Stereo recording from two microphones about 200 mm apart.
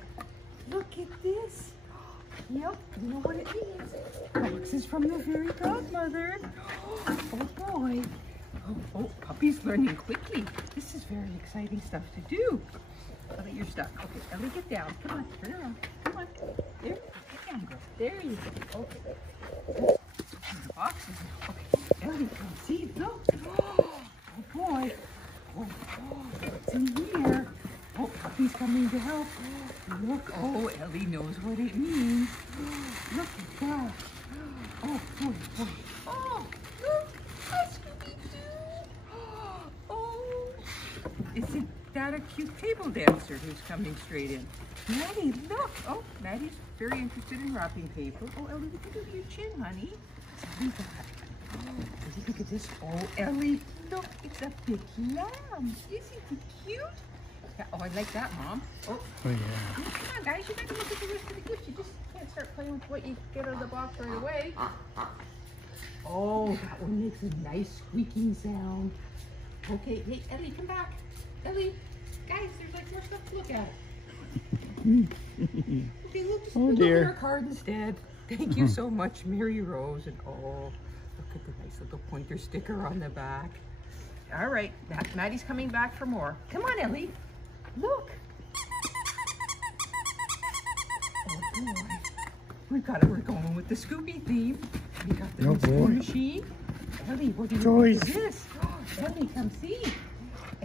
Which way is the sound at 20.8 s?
5° right (ahead or behind).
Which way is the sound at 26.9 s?
5° right (ahead or behind).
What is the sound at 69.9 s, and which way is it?
A woman's voice, 30° left (ahead or behind).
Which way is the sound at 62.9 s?
5° right (ahead or behind).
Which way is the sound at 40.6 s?
5° right (ahead or behind).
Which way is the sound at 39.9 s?
Centre (ahead or behind).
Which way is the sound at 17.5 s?
5° right (ahead or behind).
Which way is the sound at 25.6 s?
Centre (ahead or behind).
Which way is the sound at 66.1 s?
5° right (ahead or behind).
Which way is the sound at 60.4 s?
Centre (ahead or behind).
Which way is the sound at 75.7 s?
Centre (ahead or behind).